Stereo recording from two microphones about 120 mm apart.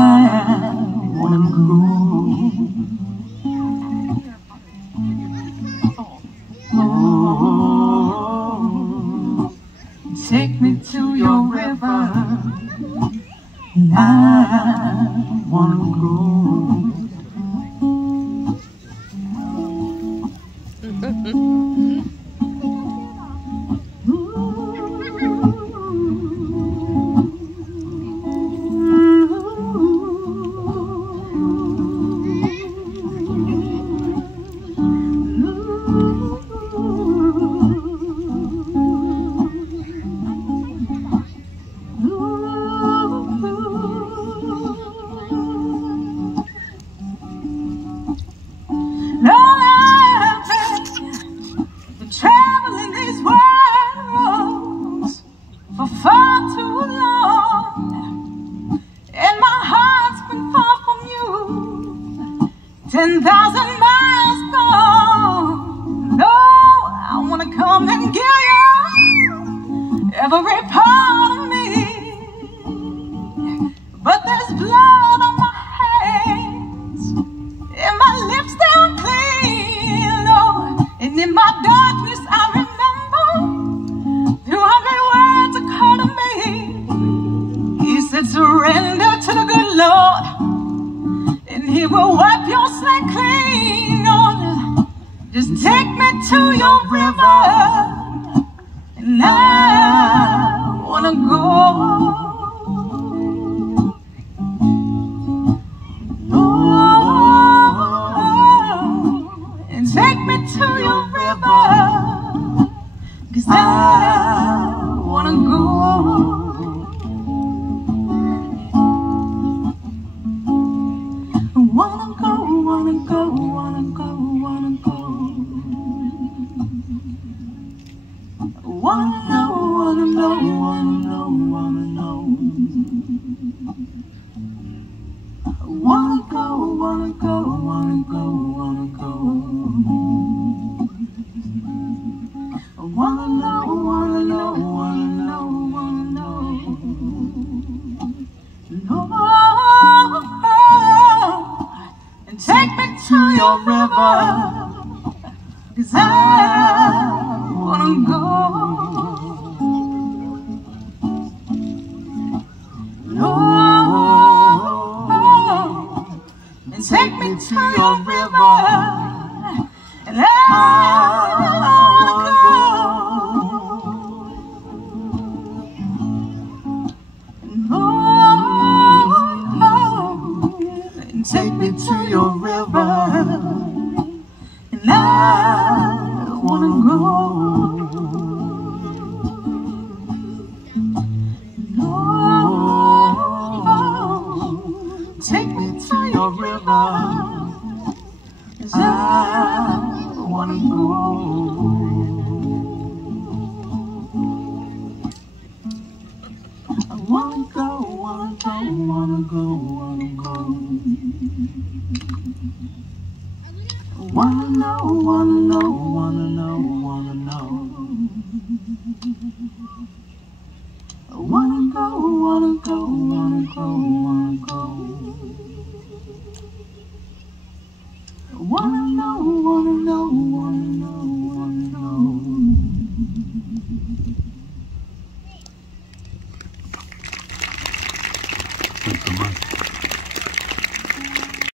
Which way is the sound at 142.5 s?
15° right (ahead or behind).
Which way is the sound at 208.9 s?
10° right (ahead or behind).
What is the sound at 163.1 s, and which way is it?
Music, 15° right (ahead or behind).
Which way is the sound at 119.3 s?
15° right (ahead or behind).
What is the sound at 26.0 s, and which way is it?
Music, 10° right (ahead or behind).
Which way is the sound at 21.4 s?
20° right (ahead or behind).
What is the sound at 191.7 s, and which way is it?
Music, 15° right (ahead or behind).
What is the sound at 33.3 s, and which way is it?
Music, 15° right (ahead or behind).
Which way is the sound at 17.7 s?
15° right (ahead or behind).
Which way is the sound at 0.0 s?
15° right (ahead or behind).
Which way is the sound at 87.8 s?
15° right (ahead or behind).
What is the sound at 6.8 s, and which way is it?
Music, 15° right (ahead or behind).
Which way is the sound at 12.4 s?
50° right (ahead or behind).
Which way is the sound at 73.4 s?
20° right (ahead or behind).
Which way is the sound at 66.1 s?
15° right (ahead or behind).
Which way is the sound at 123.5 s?
15° right (ahead or behind).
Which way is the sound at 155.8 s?
15° right (ahead or behind).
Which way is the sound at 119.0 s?
Centre (ahead or behind).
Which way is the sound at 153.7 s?
15° right (ahead or behind).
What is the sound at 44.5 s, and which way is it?
Music, 15° right (ahead or behind).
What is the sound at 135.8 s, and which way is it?
Music, 15° right (ahead or behind).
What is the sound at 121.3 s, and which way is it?
Music, 15° right (ahead or behind).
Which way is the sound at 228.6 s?
15° right (ahead or behind).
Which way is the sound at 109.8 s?
15° right (ahead or behind).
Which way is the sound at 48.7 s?
20° right (ahead or behind).